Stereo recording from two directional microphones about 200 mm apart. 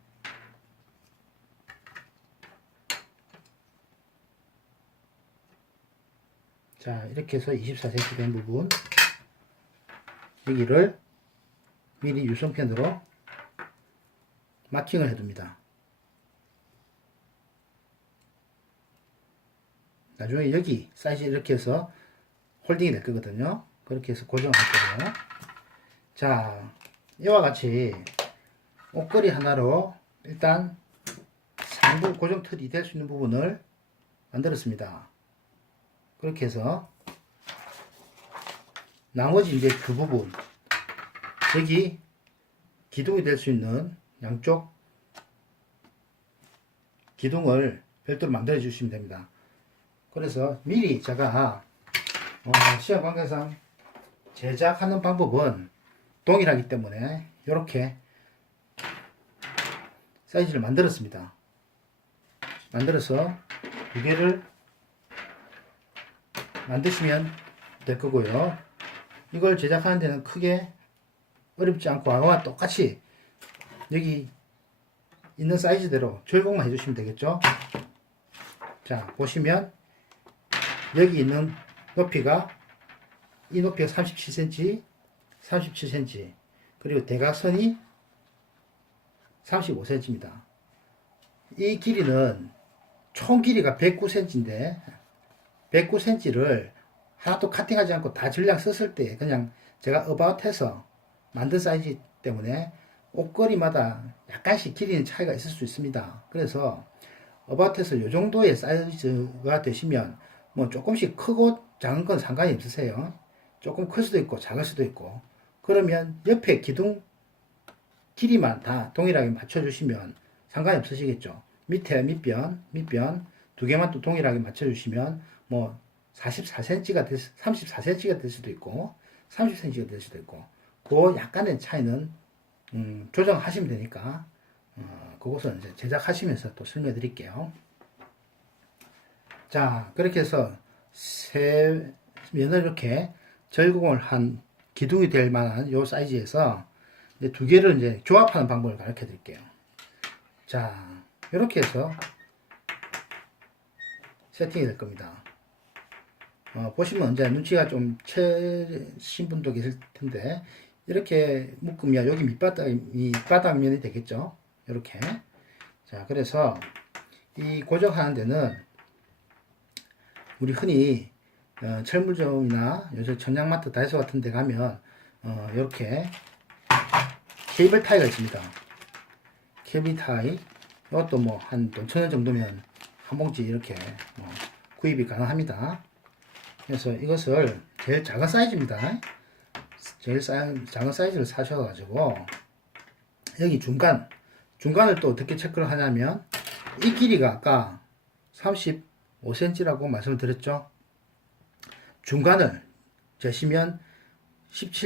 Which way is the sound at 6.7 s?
50° right (ahead or behind).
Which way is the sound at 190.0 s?
55° right (ahead or behind).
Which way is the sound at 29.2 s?
55° right (ahead or behind).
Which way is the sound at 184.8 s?
50° right (ahead or behind).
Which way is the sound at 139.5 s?
50° right (ahead or behind).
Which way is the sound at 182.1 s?
50° right (ahead or behind).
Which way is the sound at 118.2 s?
45° right (ahead or behind).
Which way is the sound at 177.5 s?
50° right (ahead or behind).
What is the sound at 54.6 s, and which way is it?
Speech, 50° right (ahead or behind).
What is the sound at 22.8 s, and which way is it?
Speech, 45° right (ahead or behind).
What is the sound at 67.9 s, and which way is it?
Speech, 45° right (ahead or behind).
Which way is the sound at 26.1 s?
45° right (ahead or behind).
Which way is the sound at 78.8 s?
45° right (ahead or behind).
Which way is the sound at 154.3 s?
50° right (ahead or behind).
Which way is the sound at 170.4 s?
50° right (ahead or behind).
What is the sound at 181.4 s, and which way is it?
Speech, 50° right (ahead or behind).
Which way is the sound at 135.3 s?
50° right (ahead or behind).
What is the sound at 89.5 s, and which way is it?
Speech, 45° right (ahead or behind).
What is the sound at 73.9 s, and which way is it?
Speech, 50° right (ahead or behind).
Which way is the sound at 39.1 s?
50° right (ahead or behind).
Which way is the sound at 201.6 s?
55° right (ahead or behind).